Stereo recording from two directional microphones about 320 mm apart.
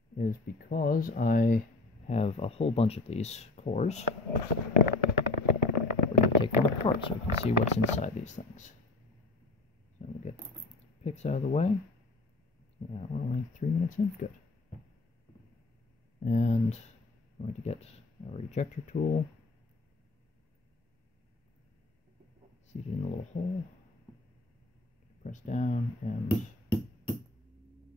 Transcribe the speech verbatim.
is because I have a whole bunch of these cores. We're going to take them apart so we can see what's inside these things. So we'll get picks out of the way. Yeah, we're only three minutes in. Good. And I'm going to get our ejector tool. Seated in a little hole. Press down and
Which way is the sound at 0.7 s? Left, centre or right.
Left.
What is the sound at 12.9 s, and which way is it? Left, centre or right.
Speech, left.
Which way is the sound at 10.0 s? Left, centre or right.
Left.